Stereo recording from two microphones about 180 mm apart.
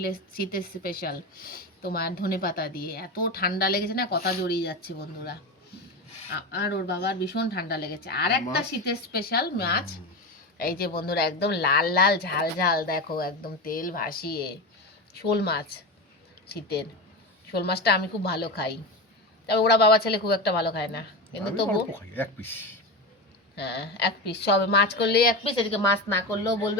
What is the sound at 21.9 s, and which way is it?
Speech, 10° left (ahead or behind).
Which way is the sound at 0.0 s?
55° left (ahead or behind).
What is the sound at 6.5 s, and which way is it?
A woman's voice, 70° left (ahead or behind).